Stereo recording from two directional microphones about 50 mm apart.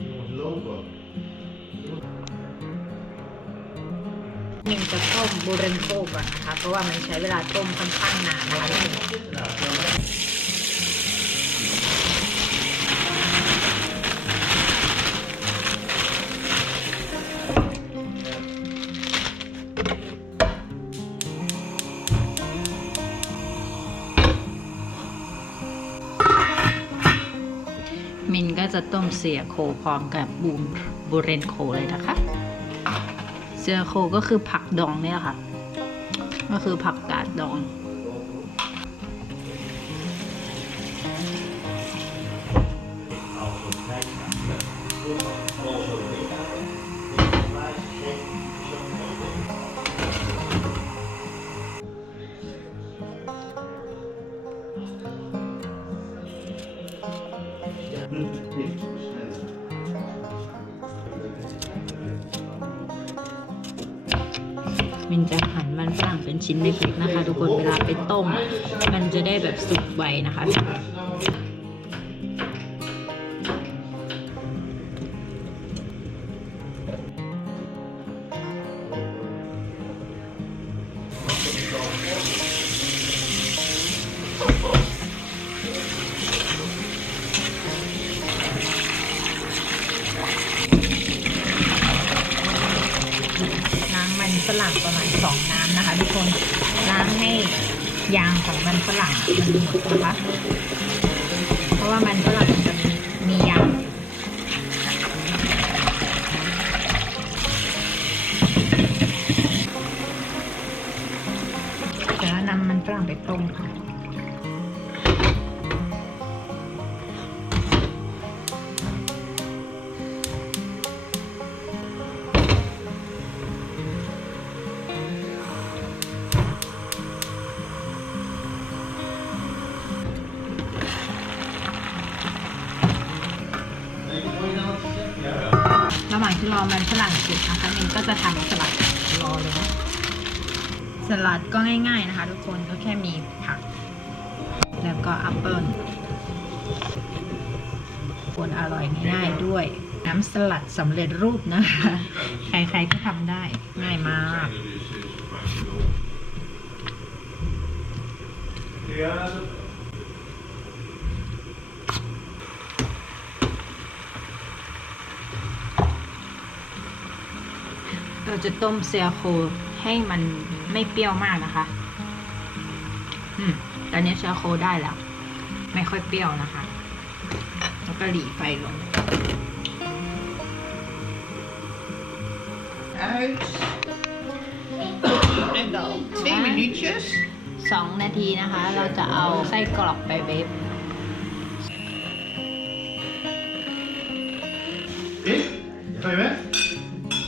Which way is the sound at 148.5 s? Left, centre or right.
Right.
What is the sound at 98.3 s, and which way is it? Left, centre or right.
Speech, right.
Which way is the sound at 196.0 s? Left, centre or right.
Right.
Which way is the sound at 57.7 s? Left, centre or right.
Right.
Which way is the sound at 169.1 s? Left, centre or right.
Right.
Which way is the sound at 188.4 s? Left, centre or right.
Right.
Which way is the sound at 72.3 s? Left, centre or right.
Right.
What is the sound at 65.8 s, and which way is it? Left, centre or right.
Speech, right.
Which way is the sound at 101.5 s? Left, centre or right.
Right.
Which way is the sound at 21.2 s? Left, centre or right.
Right.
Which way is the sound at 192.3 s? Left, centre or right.
Right.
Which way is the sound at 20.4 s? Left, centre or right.
Right.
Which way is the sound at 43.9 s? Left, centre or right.
Right.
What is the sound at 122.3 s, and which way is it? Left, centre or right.
Music, right.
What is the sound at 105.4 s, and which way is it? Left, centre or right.
Water, right.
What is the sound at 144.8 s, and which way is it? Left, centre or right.
Speech, right.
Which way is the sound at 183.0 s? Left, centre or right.
Right.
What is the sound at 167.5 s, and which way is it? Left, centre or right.
Music, right.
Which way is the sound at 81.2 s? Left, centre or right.
Right.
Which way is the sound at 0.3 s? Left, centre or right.
Right.